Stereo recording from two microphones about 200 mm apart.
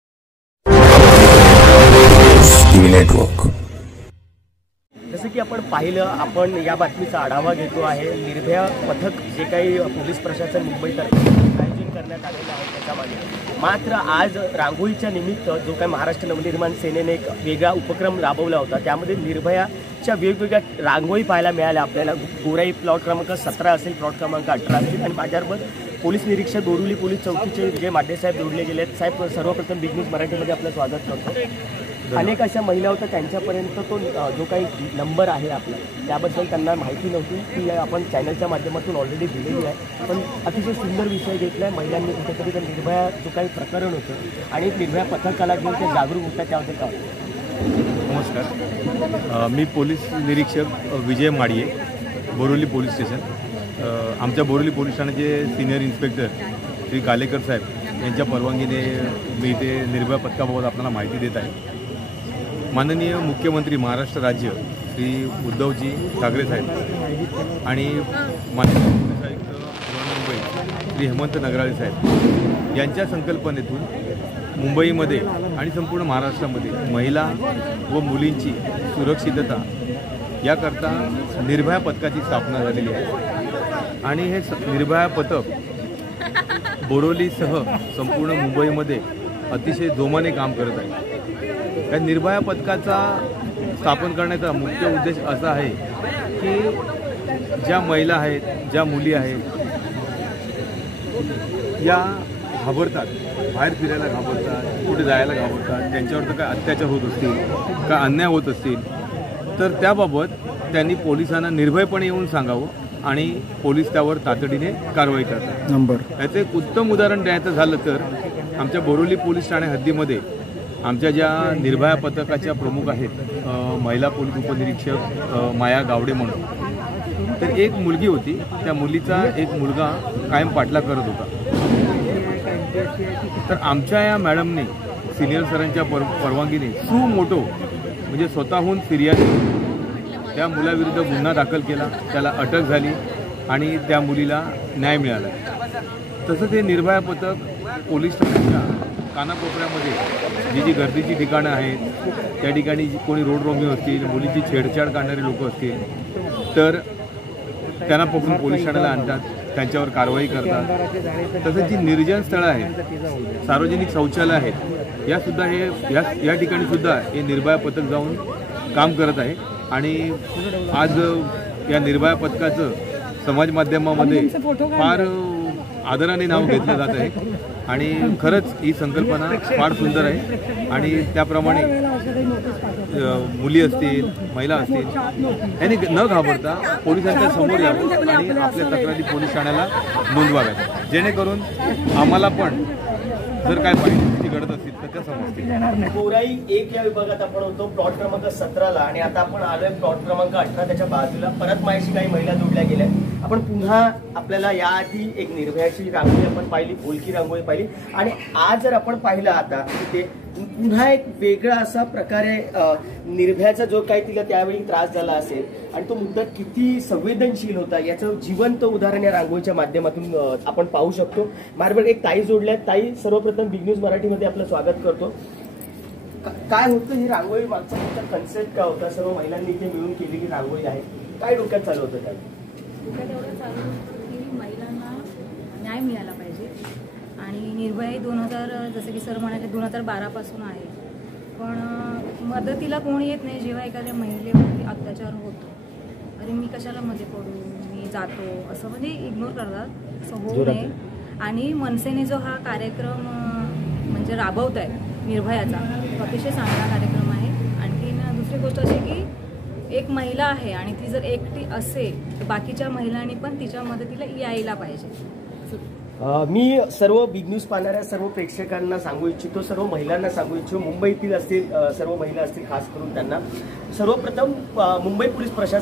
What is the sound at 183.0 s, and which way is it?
A man's voice, centre (ahead or behind).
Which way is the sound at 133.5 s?
5° right (ahead or behind).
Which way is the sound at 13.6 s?
5° right (ahead or behind).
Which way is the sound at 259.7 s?
Centre (ahead or behind).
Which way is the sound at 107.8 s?
5° right (ahead or behind).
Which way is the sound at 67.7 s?
Centre (ahead or behind).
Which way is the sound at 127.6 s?
5° right (ahead or behind).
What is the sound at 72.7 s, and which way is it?
A man's voice, centre (ahead or behind).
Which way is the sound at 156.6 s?
5° right (ahead or behind).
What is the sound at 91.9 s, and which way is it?
Speech, 5° right (ahead or behind).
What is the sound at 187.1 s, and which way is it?
Speech, 60° left (ahead or behind).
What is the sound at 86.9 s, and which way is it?
A man's voice, centre (ahead or behind).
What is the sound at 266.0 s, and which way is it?
Speech, 30° left (ahead or behind).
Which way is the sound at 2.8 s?
Centre (ahead or behind).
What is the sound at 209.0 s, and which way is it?
Speech, 55° left (ahead or behind).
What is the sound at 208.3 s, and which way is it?
Speech, 35° left (ahead or behind).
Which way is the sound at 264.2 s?
Centre (ahead or behind).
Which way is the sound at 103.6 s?
10° right (ahead or behind).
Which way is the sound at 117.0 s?
5° right (ahead or behind).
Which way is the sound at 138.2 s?
5° right (ahead or behind).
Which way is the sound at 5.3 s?
Centre (ahead or behind).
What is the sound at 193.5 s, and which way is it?
Speech, centre (ahead or behind).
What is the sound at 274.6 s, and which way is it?
A woman's voice, centre (ahead or behind).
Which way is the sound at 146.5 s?
5° right (ahead or behind).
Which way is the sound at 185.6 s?
5° right (ahead or behind).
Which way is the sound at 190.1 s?
55° left (ahead or behind).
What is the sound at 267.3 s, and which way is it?
A woman's voice, 15° left (ahead or behind).